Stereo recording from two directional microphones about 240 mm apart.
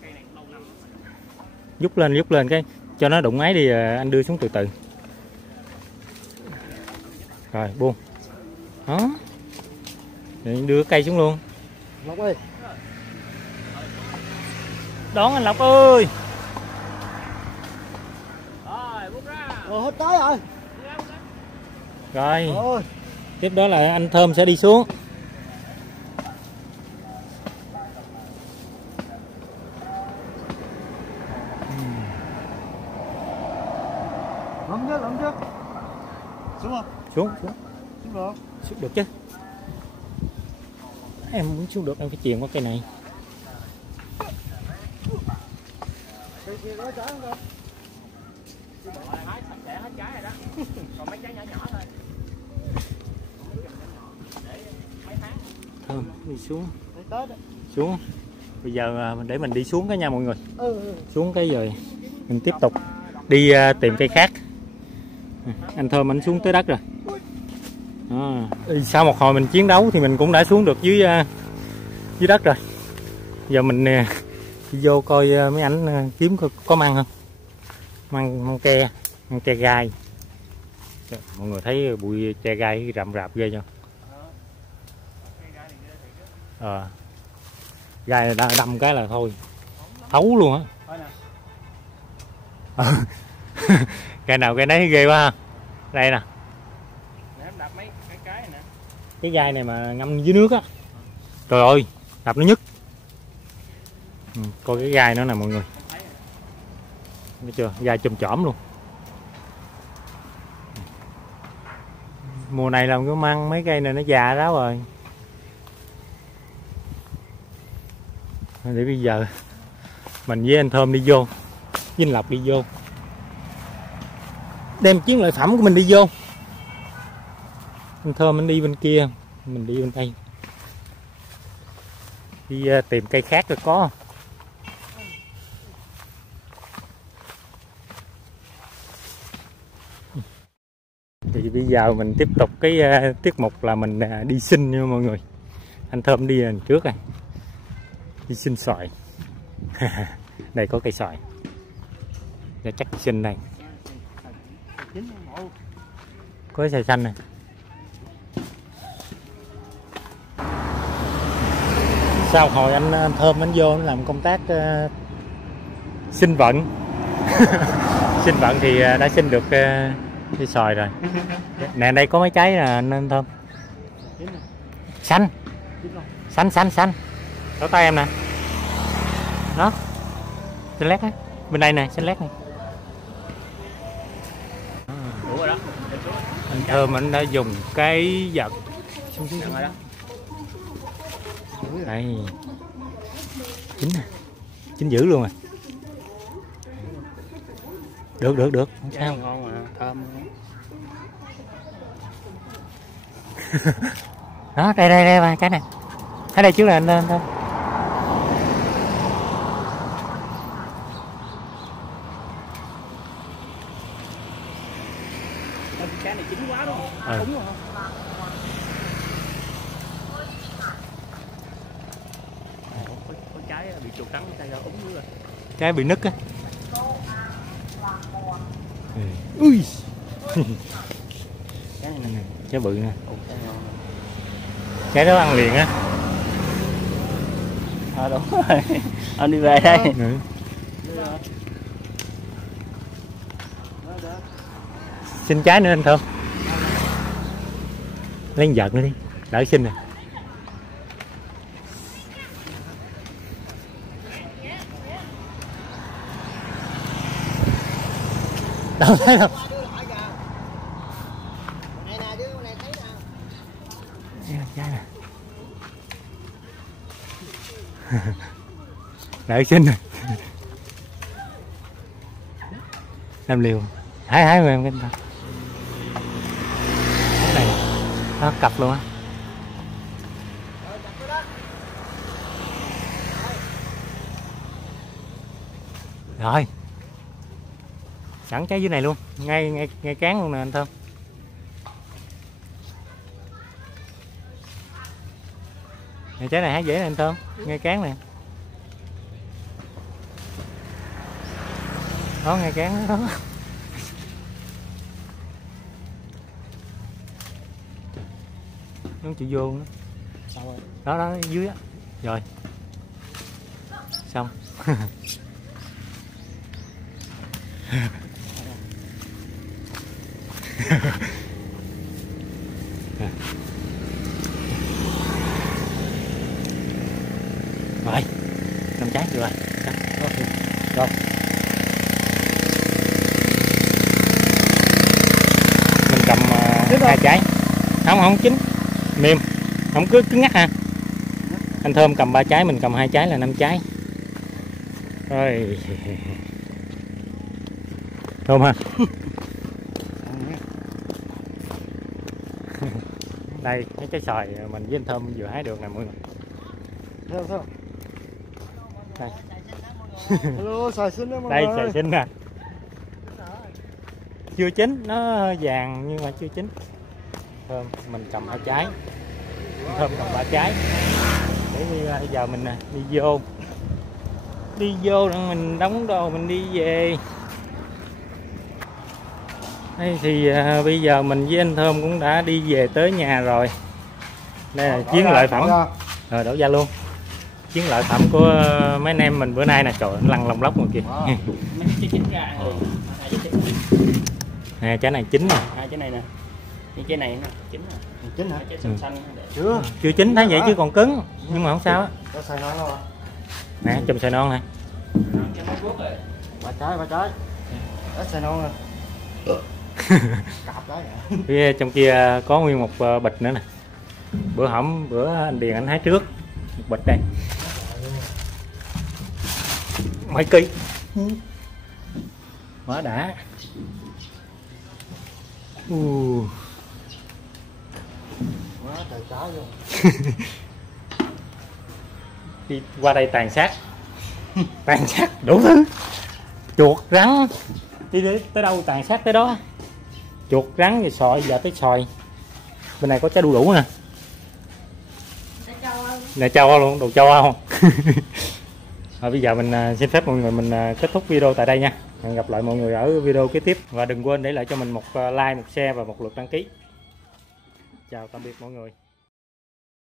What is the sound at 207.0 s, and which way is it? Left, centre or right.
Vehicle, centre.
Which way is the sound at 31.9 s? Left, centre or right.
Left.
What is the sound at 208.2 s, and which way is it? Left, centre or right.
Vehicle, left.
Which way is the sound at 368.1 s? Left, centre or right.
Centre.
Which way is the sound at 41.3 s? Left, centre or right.
Centre.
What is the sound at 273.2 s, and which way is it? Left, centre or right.
A man's voice, centre.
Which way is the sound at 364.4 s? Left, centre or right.
Centre.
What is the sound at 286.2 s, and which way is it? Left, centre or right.
Speech, centre.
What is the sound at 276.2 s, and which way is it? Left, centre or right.
Vehicle, left.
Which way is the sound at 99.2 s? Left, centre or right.
Right.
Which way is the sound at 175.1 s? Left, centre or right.
Centre.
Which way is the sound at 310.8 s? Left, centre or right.
Centre.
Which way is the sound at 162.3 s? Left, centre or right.
Right.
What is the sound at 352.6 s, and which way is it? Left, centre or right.
Vehicle, left.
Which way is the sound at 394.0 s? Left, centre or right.
Centre.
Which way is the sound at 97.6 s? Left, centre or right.
Right.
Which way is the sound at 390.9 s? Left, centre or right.
Centre.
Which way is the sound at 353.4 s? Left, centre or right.
Centre.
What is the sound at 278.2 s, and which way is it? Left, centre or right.
Speech, centre.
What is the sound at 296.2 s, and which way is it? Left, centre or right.
Speech, centre.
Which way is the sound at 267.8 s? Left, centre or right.
Centre.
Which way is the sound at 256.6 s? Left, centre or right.
Left.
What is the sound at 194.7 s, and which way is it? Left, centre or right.
Speech, centre.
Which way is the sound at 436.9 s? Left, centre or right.
Centre.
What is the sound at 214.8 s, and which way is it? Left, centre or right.
Vehicle, left.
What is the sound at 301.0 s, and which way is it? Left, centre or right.
Vehicle, centre.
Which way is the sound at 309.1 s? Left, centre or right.
Centre.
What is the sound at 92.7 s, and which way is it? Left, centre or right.
Speech, centre.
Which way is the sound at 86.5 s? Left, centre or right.
Centre.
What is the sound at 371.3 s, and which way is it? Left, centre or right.
Vehicle, right.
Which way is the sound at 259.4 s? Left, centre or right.
Left.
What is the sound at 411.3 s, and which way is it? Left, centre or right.
Speech, centre.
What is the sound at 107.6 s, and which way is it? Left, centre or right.
Speech, centre.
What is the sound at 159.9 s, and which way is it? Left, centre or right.
Vehicle, centre.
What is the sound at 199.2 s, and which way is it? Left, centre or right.
Speech, left.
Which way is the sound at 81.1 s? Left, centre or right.
Centre.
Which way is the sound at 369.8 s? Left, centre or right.
Centre.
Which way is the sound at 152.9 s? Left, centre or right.
Centre.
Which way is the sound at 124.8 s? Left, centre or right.
Centre.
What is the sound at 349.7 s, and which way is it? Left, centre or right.
Vehicle, centre.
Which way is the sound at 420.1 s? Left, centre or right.
Centre.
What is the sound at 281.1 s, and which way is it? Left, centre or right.
Vehicle, centre.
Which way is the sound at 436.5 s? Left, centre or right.
Centre.